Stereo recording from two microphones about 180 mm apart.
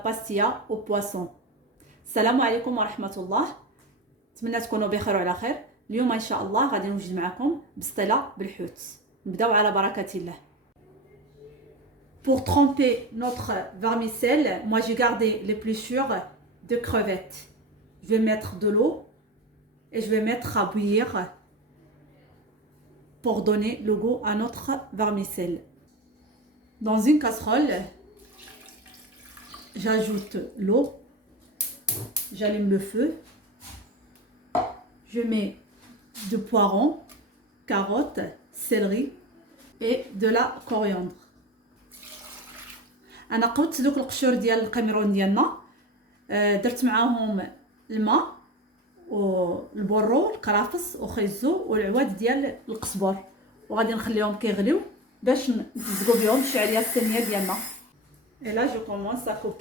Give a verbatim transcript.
pastilla au poisson. السلام عليكم ورحمة الله. نتمنى تكونوا بخير وعلى خير. اليوم ان شاء الله غادي نوجد معكم بسطيله بالحوت. نبداو على بركة الله. Pour tremper notre vermicelle, moi j'ai gardé l'épluchure de crevettes. Je vais mettre de l'eau et je vais mettre à bouillir pour donner le goût à notre vermicelle. Dans une casserole, j'ajoute l'eau, j'allume le feu, je mets du poireau, carottes, céleri et de la coriandre. انا قوت دوك القشور ديال القميرون ديالنا، درت معاهم الماء والبورو الكرافس وخيزو والعواد ديال القزبر، وغادي نخليهم كيغليو باش نزقو بهم الشعريه الثانيه ديالنا. Et là je commence à couper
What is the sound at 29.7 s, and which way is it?
Speech, 70° right (ahead or behind).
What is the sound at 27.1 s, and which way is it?
Speech, 60° right (ahead or behind).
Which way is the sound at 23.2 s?
60° right (ahead or behind).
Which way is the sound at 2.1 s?
45° right (ahead or behind).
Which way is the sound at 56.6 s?
15° left (ahead or behind).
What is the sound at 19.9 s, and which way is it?
Speech, 60° right (ahead or behind).